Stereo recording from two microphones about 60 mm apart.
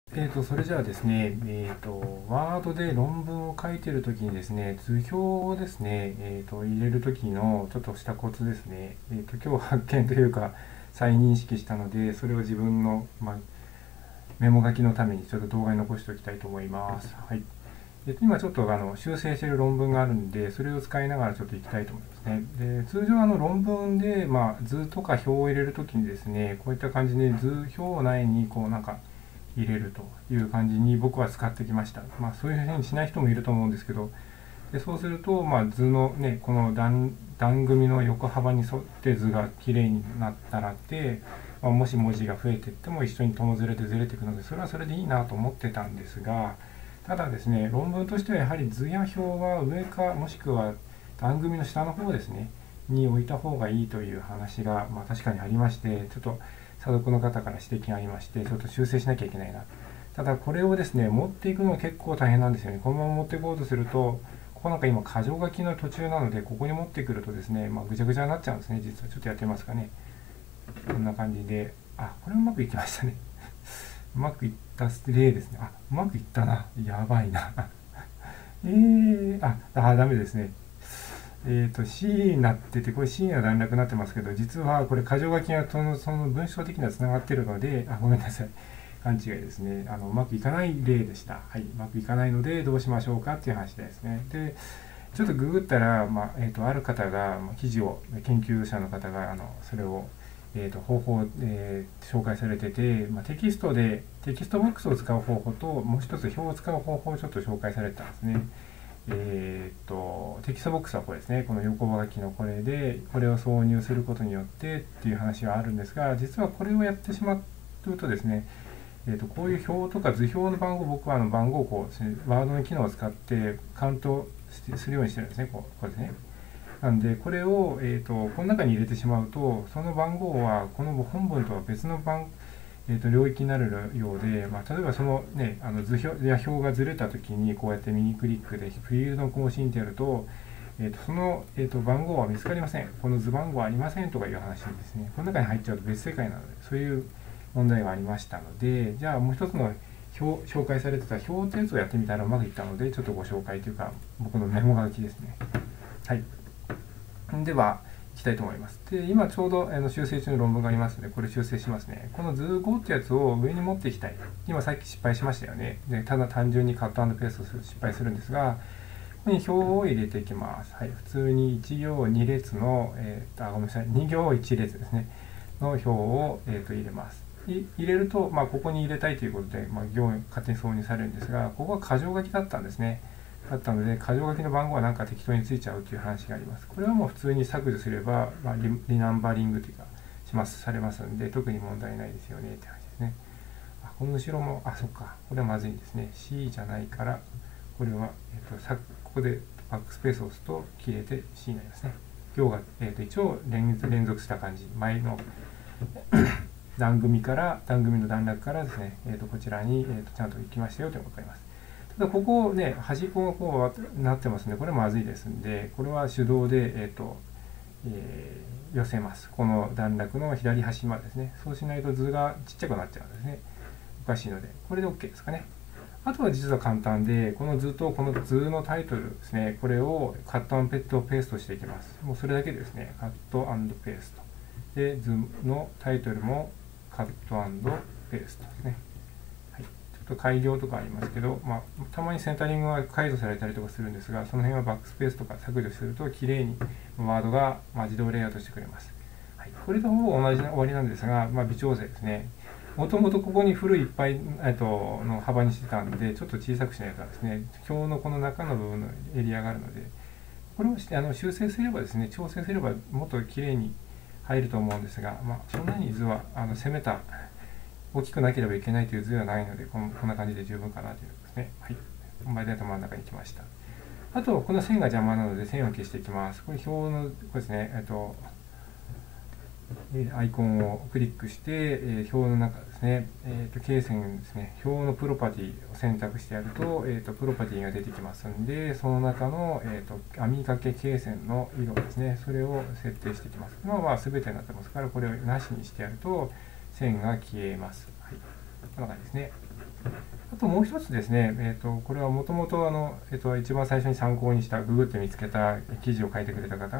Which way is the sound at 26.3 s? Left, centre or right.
Centre.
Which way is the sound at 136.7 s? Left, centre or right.
Centre.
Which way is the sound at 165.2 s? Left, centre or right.
Centre.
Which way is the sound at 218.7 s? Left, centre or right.
Centre.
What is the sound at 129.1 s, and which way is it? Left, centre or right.
Speech, centre.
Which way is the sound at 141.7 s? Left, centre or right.
Centre.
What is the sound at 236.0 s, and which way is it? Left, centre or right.
Speech, centre.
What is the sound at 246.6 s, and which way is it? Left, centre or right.
Speech, centre.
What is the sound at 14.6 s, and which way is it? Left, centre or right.
Speech, centre.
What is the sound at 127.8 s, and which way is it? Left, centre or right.
Speech, centre.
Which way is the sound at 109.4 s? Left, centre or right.
Centre.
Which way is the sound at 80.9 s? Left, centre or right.
Centre.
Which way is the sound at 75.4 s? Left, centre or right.
Centre.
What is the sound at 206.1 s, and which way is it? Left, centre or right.
Throat clearing, centre.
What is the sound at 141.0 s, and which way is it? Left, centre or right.
Speech, centre.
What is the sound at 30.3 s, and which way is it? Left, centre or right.
Speech, centre.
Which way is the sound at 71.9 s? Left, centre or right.
Centre.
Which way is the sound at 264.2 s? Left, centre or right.
Centre.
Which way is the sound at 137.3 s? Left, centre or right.
Centre.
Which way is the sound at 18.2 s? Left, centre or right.
Centre.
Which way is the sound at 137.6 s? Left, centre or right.
Centre.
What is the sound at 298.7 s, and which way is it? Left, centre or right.
Speech, centre.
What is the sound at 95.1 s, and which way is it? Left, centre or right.
Speech, centre.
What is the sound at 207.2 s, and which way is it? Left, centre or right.
Speech, centre.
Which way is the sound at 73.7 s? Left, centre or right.
Centre.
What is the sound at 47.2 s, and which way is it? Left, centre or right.
Speech, centre.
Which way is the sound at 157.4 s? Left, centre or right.
Centre.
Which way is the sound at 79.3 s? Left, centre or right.
Centre.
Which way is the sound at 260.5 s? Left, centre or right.
Centre.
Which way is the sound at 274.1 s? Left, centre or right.
Centre.